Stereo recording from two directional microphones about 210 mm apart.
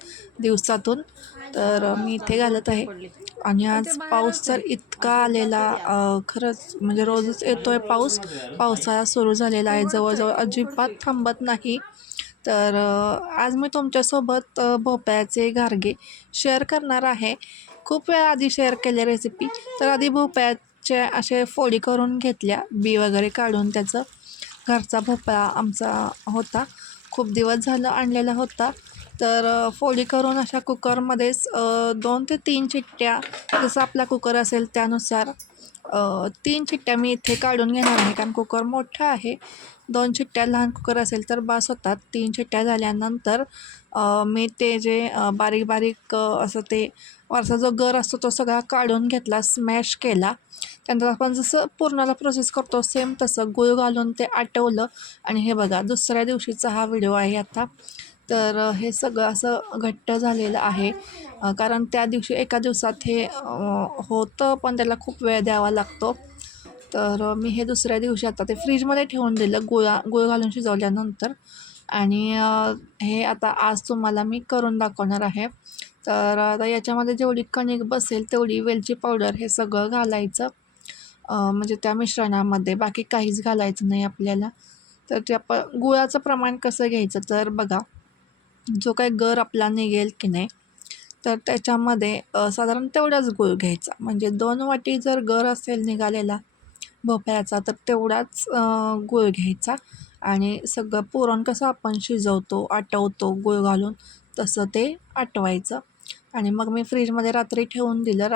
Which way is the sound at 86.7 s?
30° left (ahead or behind).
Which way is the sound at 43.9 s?
25° left (ahead or behind).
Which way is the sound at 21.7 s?
30° left (ahead or behind).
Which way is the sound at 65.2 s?
30° left (ahead or behind).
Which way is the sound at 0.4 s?
30° left (ahead or behind).